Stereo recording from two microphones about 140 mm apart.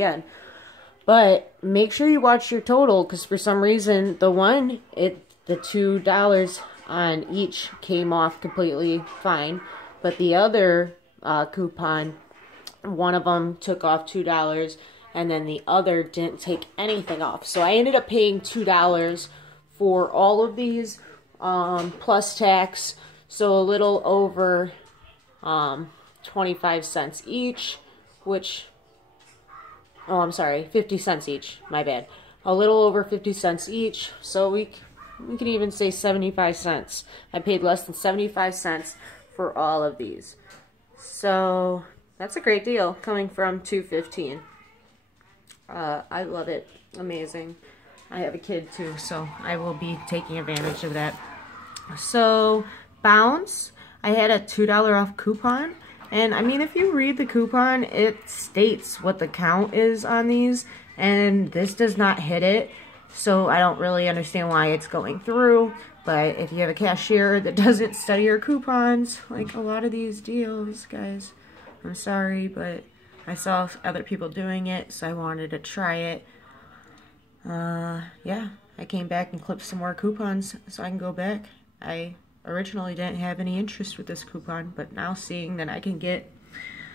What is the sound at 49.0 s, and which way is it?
Speech, 5° left (ahead or behind).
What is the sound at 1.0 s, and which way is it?
Speech, 30° left (ahead or behind).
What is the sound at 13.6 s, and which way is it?
Speech, 40° left (ahead or behind).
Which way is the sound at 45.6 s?
20° left (ahead or behind).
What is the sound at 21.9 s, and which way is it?
A woman's voice, 30° left (ahead or behind).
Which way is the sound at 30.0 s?
35° left (ahead or behind).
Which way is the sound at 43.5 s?
20° left (ahead or behind).